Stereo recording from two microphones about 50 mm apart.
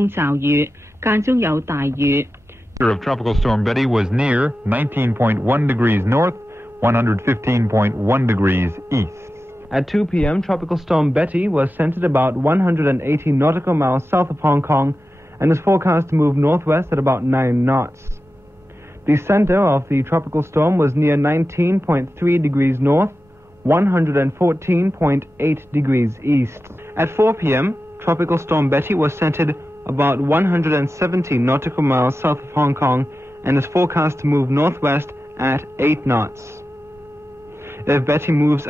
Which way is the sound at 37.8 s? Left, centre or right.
Right.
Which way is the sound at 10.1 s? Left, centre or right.
Centre.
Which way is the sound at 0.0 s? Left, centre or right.
Right.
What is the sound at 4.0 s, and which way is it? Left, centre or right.
Speech, centre.